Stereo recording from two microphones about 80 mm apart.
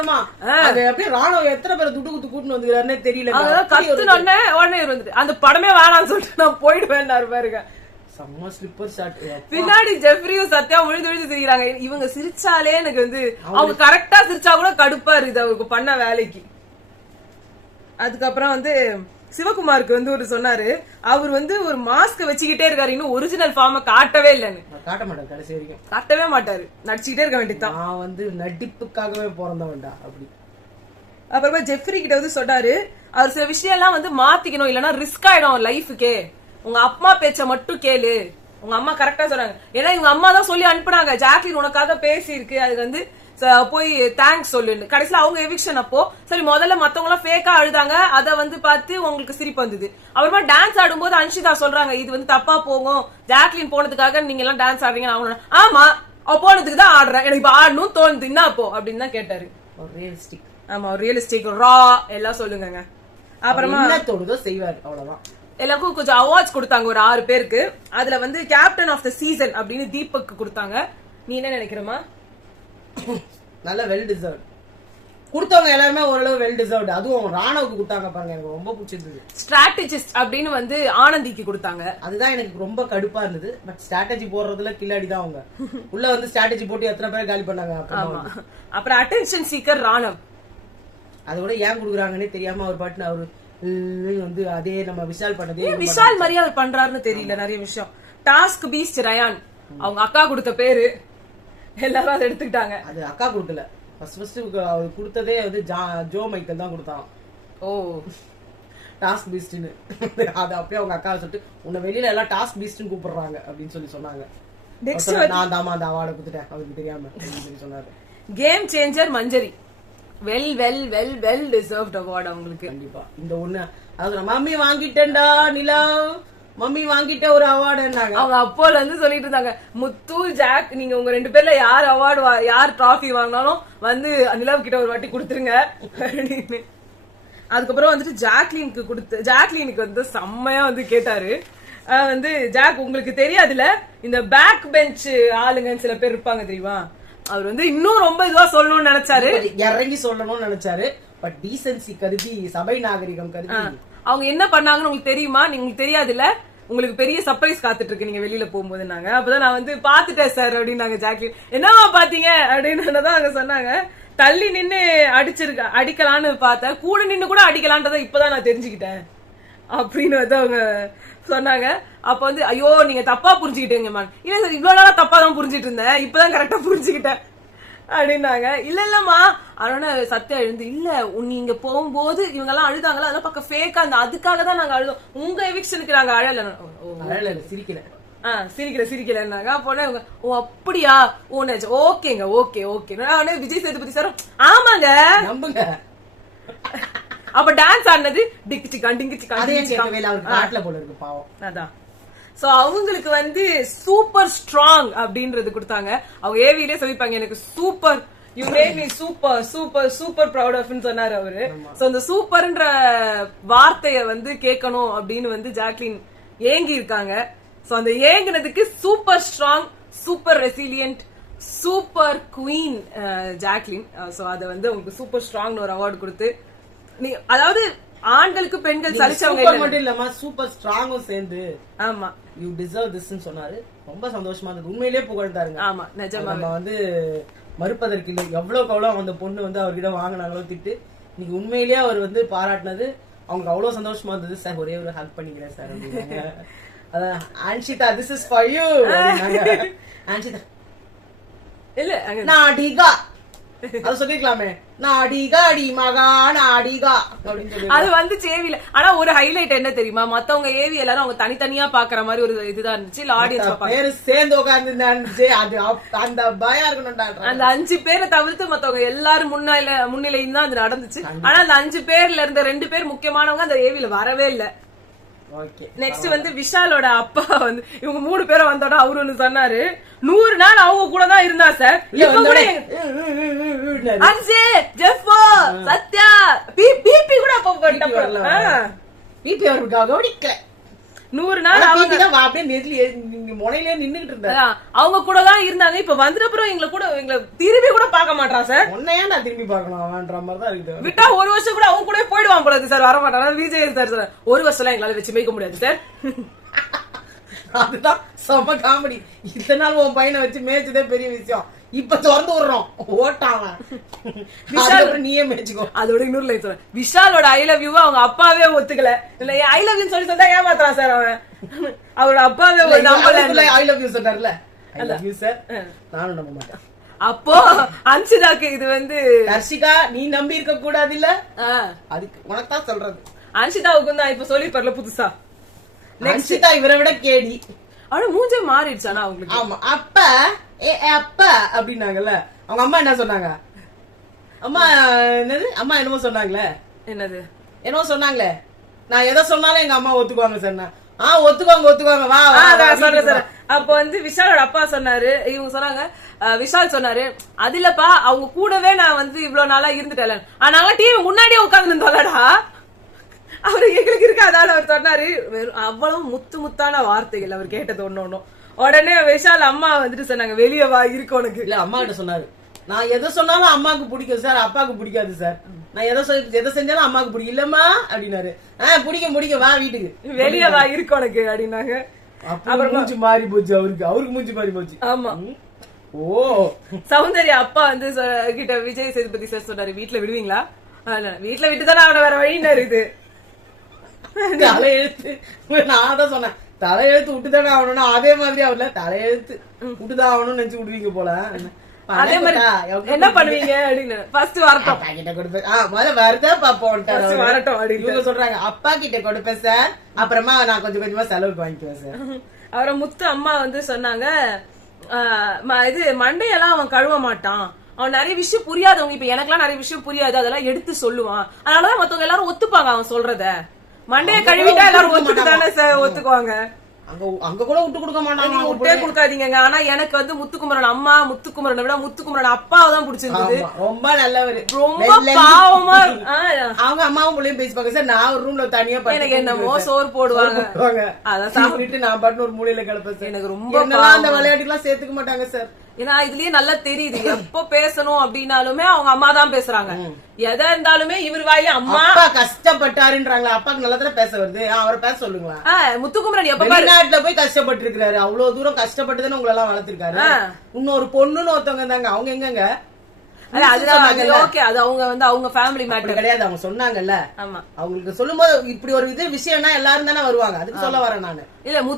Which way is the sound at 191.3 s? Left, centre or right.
Left.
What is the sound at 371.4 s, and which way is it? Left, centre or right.
Speech, right.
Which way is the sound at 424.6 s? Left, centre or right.
Left.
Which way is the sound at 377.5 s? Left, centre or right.
Right.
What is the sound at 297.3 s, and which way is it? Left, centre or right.
A woman's voice, left.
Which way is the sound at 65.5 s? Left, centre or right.
Left.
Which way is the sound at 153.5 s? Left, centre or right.
Left.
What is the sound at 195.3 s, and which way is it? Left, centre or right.
A woman's voice, right.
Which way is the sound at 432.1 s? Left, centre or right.
Left.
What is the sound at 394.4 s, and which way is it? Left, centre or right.
A woman's voice, right.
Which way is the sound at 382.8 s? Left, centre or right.
Right.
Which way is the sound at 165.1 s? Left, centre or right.
Centre.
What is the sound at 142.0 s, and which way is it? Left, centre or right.
A woman's voice, centre.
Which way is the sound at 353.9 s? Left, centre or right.
Left.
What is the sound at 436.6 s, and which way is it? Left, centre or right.
Speech, right.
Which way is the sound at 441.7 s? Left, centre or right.
Right.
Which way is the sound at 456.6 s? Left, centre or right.
Right.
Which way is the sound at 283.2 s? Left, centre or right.
Right.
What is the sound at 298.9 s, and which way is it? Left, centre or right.
A woman's voice, right.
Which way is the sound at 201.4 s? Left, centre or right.
Left.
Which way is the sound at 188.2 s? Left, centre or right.
Left.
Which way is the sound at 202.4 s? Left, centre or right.
Left.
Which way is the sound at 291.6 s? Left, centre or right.
Right.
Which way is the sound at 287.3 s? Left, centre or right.
Centre.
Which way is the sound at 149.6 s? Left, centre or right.
Right.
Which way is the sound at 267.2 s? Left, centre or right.
Left.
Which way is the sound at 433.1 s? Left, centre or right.
Right.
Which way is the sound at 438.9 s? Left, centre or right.
Left.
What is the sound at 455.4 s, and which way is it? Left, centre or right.
A woman's voice, left.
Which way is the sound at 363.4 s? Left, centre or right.
Left.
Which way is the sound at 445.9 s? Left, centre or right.
Left.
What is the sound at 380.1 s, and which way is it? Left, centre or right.
A woman's voice, left.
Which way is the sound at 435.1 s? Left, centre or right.
Left.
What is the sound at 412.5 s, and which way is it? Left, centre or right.
A woman's voice, left.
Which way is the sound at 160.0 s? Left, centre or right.
Left.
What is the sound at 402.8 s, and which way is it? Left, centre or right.
A woman's voice, left.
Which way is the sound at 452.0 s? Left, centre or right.
Right.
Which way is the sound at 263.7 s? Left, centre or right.
Right.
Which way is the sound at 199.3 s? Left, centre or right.
Right.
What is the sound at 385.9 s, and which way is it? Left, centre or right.
Speech, right.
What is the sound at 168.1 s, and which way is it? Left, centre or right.
Speech, centre.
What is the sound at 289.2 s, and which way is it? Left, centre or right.
A woman's voice, right.